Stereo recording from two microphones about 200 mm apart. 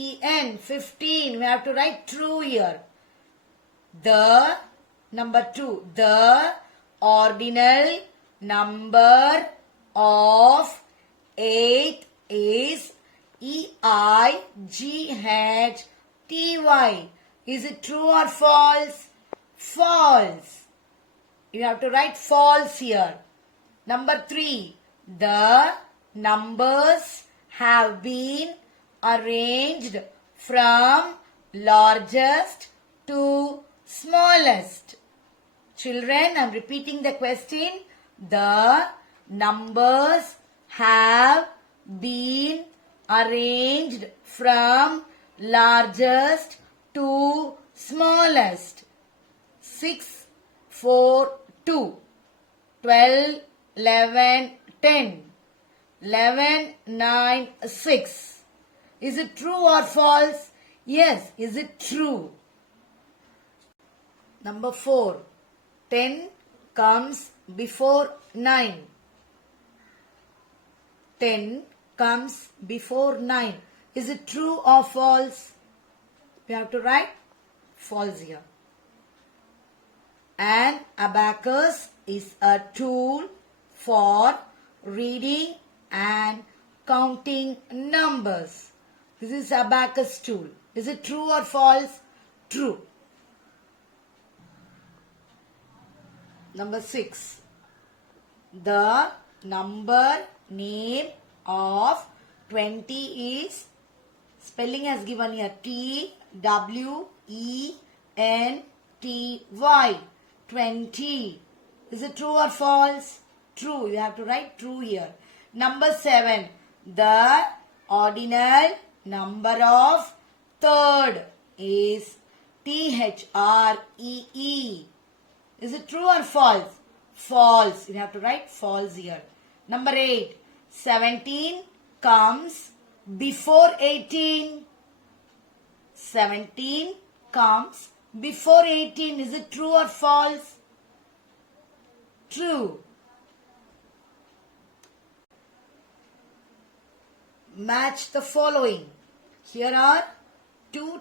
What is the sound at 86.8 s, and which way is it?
A woman's voice, 50° left (ahead or behind).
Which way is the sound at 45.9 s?
50° left (ahead or behind).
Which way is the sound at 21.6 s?
45° left (ahead or behind).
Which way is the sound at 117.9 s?
40° left (ahead or behind).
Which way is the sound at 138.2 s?
35° left (ahead or behind).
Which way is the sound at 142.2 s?
35° left (ahead or behind).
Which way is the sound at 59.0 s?
50° left (ahead or behind).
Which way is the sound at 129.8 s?
35° left (ahead or behind).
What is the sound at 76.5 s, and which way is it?
A woman's voice, 45° left (ahead or behind).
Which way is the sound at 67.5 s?
45° left (ahead or behind).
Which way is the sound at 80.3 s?
45° left (ahead or behind).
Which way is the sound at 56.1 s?
50° left (ahead or behind).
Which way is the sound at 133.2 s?
35° left (ahead or behind).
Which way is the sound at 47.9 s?
50° left (ahead or behind).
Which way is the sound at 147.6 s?
40° left (ahead or behind).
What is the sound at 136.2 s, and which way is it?
Speech, 35° left (ahead or behind).